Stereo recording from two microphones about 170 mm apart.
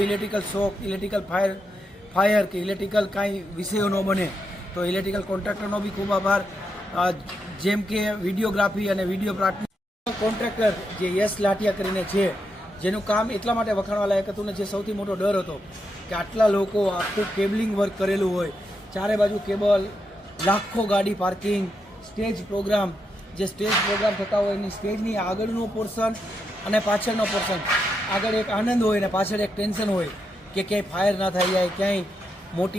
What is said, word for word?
Electrical શોક, electrical fire fire કે electrical કાંઈ વિષયો ન બને તો ઇલેક્ટ્રિકલ કોન્ટ્રાક્ટરનો બી ખૂબ આભાર. જેમ કે વિડીયોગ્રાફી અને વિડીયો પ્રાર્થના કોન્ટ્રાક્ટર જે યશ લાઠિયા કરીને છે, જેનું કામ એટલા માટે વખાણવા લાયક હતું ને જે સૌથી મોટો ડર હતો કે આટલા લોકો આખું કેબલિંગ વર્ક કરેલું હોય, ચારે બાજુ કેબલ, લાખો ગાડી પાર્કિંગ, સ્ટેજ પ્રોગ્રામ, જે સ્ટેજ પ્રોગ્રામ થતા હોય એની સ્ટેજની આગળનો પોર્શન અને પાછળનો પોર્શન, આગળ એક આનંદ હોય ને પાછળ એક ટેન્શન હોય કે ક્યાંય ફાયર ના થઈ જાય, ક્યાંય મોટી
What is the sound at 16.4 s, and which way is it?
A man's voice, 5° left (ahead or behind).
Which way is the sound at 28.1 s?
5° left (ahead or behind).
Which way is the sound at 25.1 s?
5° left (ahead or behind).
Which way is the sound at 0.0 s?
5° left (ahead or behind).